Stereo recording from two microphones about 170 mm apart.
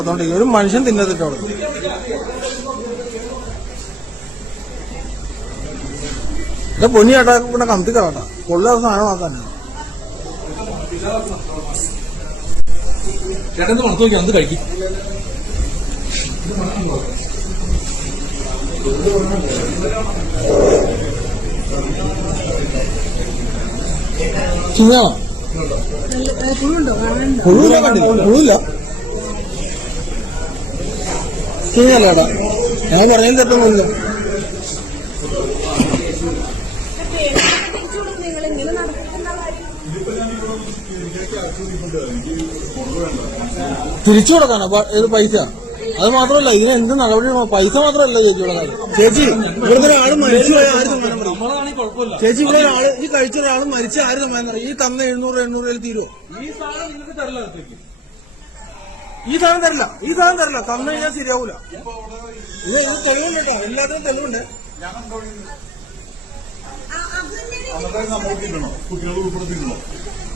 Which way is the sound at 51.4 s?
35° right (ahead or behind).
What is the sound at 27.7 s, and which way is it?
Speech, 35° right (ahead or behind).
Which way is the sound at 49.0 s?
55° right (ahead or behind).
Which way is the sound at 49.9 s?
60° right (ahead or behind).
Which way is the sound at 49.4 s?
40° right (ahead or behind).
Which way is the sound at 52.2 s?
60° right (ahead or behind).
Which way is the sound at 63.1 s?
45° left (ahead or behind).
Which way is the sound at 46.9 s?
25° right (ahead or behind).